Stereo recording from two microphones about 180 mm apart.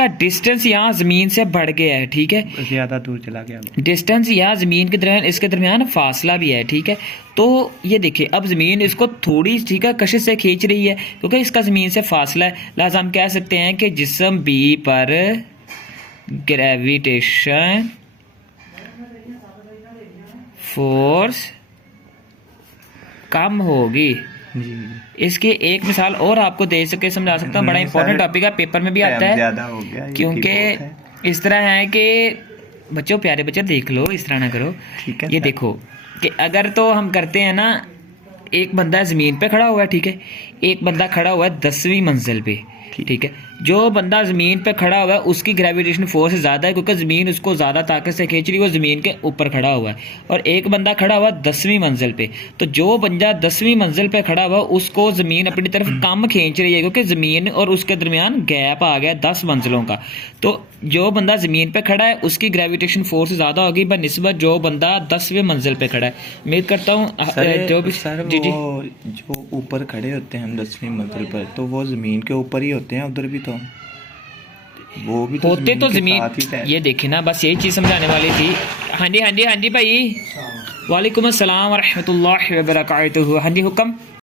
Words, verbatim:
Distance यहाँ ज़मीन से बढ़ गया है, ठीक है, ज़्यादा दूर चला गया। डिस्टेंस यहाँ ज़मीन के दरमियान इसके दरमियान फासला भी है, ठीक है। तो ये देखिए अब ज़मीन इसको थोड़ी, ठीक है, कशिश से खींच रही है क्योंकि इसका ज़मीन से फासला है। लिहाजा हम कह सकते हैं कि जिस्म बी पर ग्रेविटेशन फोर्स कम होगी। इसकी एक मिसाल और आपको दे सके समझा सकता हूँ, बड़ा इंपॉर्टेंट टॉपिक है, पेपर में भी आता है, क्योंकि इस तरह है कि बच्चों, प्यारे बच्चे देख लो, इस तरह ना करो। ये देखो कि अगर तो हम करते हैं ना, एक बंदा ज़मीन पे खड़ा हुआ है, ठीक है, एक बंदा खड़ा हुआ है दसवीं मंजिल पे, ठीक है। जो बंदा ज़मीन पे खड़ा हुआ है उसकी ग्रेविटेशन फोर्स ज़्यादा है क्योंकि ज़मीन उसको ज़्यादा ताकत से खींच रही है, वो ज़मीन के ऊपर खड़ा हुआ है। और एक बंदा खड़ा हुआ दसवीं मंजिल पे, तो जो बंदा दसवीं मंजिल पे खड़ा हुआ उसको ज़मीन अपनी तरफ कम खींच रही है क्योंकि ज़मीन और उसके दरमियान गैप आ गया दस मंजिलों का। तो जो बंदा ज़मीन पे खड़ा है उसकी ग्रेविटेशन फोर्स ज़्यादा होगी बनिस्बत जो बंदा दसवीं मंजिल पे खड़ा है। उम्मीद करता हूँ जो भी सर जी जी जो ऊपर खड़े होते हैं हम दसवीं मंजिल पर, तो वो ज़मीन के ऊपर ही होते हैं, उधर भी तो वो भी तो होते तो ज़मीन। ये देखे ना, बस यही चीज़ समझाने वाली थी। हाँ जी हाँ जी हाँ जी भाई, वालेकुम अस्सलाम व रहमतुल्लाहि व बरकातुहू। हाँ जी हुक्म।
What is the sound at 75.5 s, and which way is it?
Speech, 75° left (ahead or behind).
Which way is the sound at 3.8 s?
60° left (ahead or behind).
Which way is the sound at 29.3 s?
Centre (ahead or behind).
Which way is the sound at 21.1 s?
70° left (ahead or behind).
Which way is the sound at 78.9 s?
65° left (ahead or behind).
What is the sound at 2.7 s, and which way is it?
Speech, 5° right (ahead or behind).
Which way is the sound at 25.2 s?
70° left (ahead or behind).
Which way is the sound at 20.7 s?
65° left (ahead or behind).